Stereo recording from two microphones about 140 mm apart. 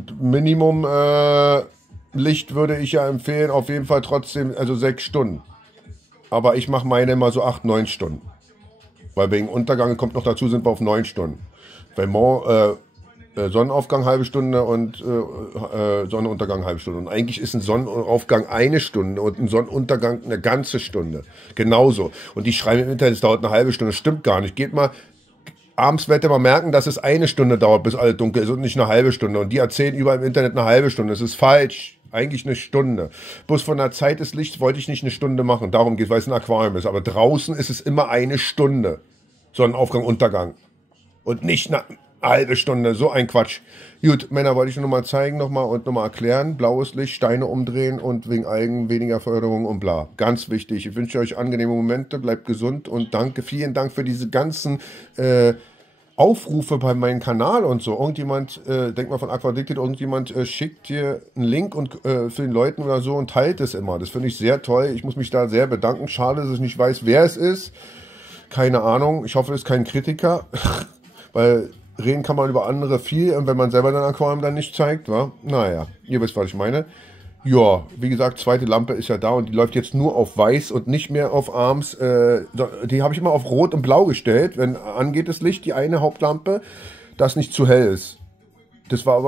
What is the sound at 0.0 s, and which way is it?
Speech, 15° right (ahead or behind).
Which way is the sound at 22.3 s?
10° right (ahead or behind).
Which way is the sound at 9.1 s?
10° right (ahead or behind).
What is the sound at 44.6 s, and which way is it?
Speech, 15° right (ahead or behind).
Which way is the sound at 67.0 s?
20° right (ahead or behind).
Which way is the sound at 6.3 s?
10° right (ahead or behind).